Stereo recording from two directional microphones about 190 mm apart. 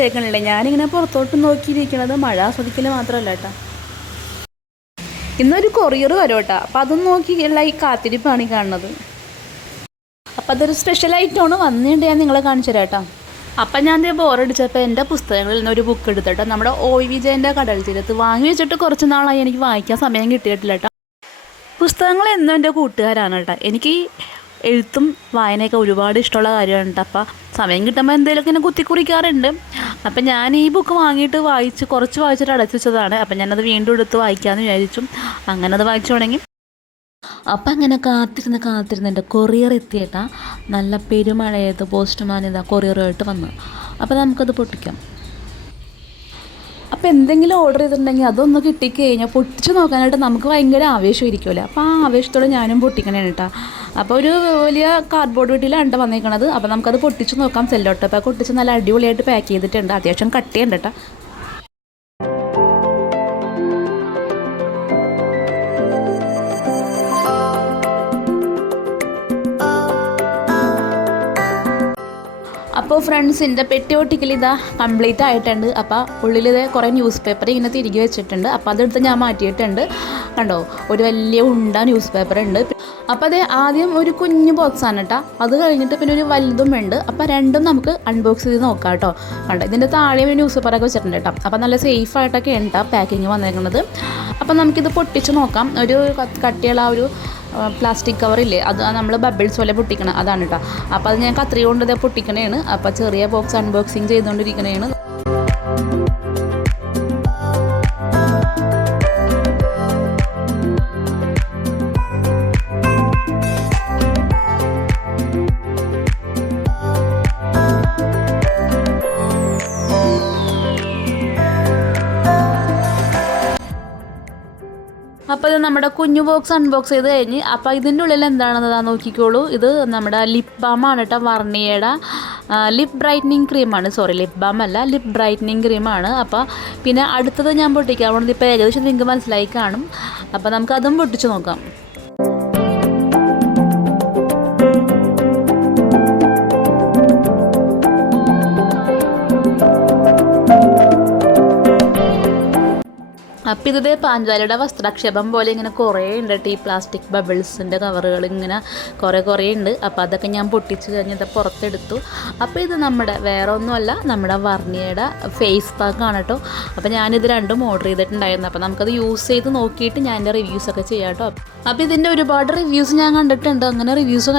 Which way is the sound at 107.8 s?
Centre (ahead or behind).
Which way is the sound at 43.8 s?
35° left (ahead or behind).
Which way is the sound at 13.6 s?
5° left (ahead or behind).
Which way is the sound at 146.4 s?
Centre (ahead or behind).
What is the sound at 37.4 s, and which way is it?
Speech, 35° left (ahead or behind).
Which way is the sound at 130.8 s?
25° left (ahead or behind).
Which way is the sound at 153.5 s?
30° left (ahead or behind).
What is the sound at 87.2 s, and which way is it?
A woman's voice, 20° left (ahead or behind).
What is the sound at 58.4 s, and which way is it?
Speech, 25° left (ahead or behind).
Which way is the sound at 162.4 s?
15° left (ahead or behind).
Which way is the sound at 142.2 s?
Centre (ahead or behind).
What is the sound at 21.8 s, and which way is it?
Speech, 30° left (ahead or behind).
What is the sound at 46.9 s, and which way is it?
A woman's voice, 30° left (ahead or behind).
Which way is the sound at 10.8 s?
30° left (ahead or behind).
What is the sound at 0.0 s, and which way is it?
Speech, 10° left (ahead or behind).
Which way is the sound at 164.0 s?
25° left (ahead or behind).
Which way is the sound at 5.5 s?
20° left (ahead or behind).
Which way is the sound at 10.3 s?
15° left (ahead or behind).